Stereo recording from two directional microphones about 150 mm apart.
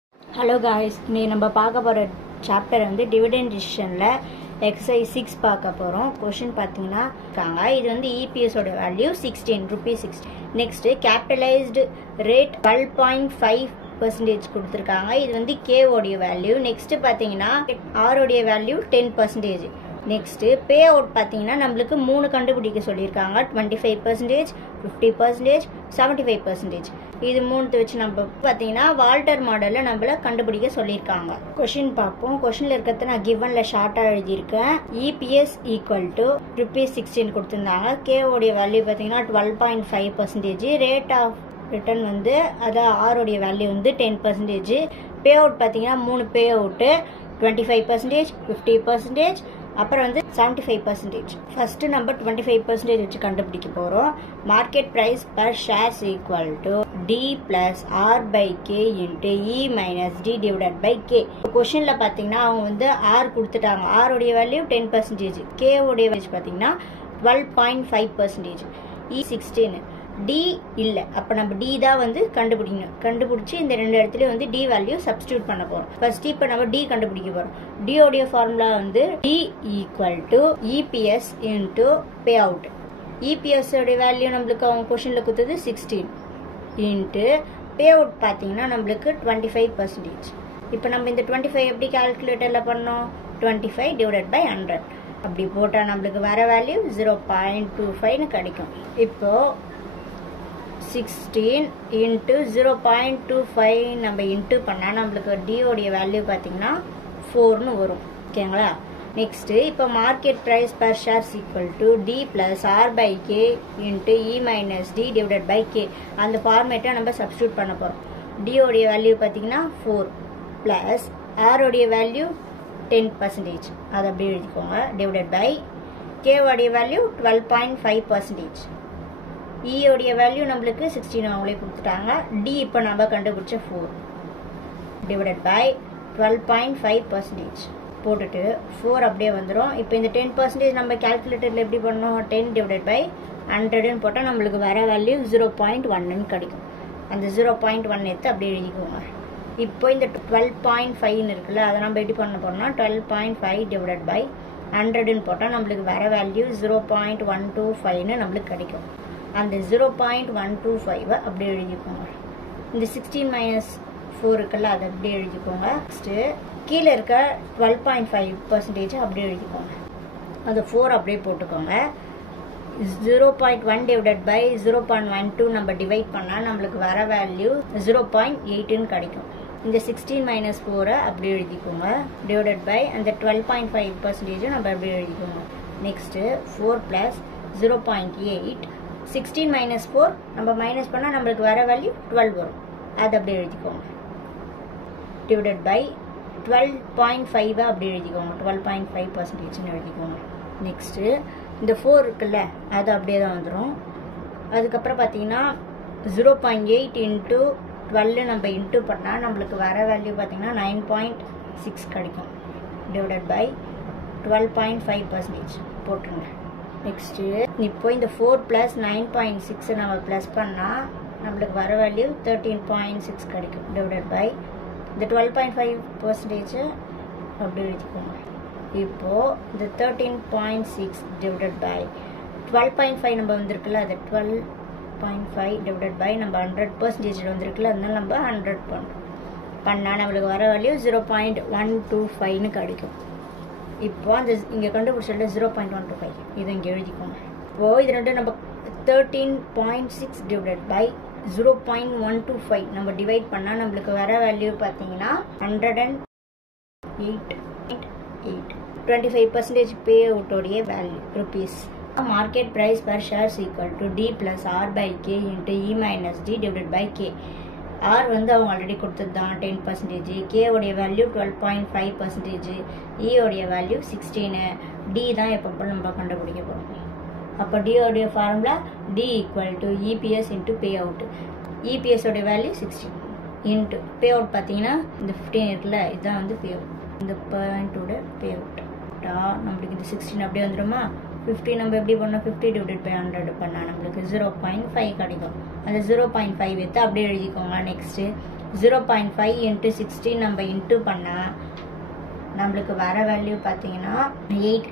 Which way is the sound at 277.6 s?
55° left (ahead or behind).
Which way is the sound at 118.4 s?
75° left (ahead or behind).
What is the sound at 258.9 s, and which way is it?
A woman's voice, 70° left (ahead or behind).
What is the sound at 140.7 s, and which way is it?
A woman's voice, 90° left.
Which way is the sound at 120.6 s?
75° left (ahead or behind).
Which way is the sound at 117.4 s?
90° left.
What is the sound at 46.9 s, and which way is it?
A woman's voice, 50° left (ahead or behind).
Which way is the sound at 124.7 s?
90° left.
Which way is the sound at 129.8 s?
90° left.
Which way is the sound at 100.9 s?
80° left.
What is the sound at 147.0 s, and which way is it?
A woman's voice, 90° left.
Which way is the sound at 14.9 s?
65° left (ahead or behind).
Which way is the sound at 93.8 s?
70° left (ahead or behind).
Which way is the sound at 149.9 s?
90° left.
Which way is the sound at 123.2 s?
90° left.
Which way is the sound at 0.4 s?
40° left (ahead or behind).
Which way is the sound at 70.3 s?
60° left (ahead or behind).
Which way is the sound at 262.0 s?
65° left (ahead or behind).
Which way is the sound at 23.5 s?
65° left (ahead or behind).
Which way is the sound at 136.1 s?
90° left.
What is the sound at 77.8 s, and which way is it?
A woman's voice, 55° left (ahead or behind).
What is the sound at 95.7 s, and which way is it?
A woman's voice, 75° left (ahead or behind).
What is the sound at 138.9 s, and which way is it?
A woman's voice, 90° left.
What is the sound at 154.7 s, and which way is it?
A woman's voice, 90° left.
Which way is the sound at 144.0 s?
90° left.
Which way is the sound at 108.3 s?
65° left (ahead or behind).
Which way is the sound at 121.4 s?
65° left (ahead or behind).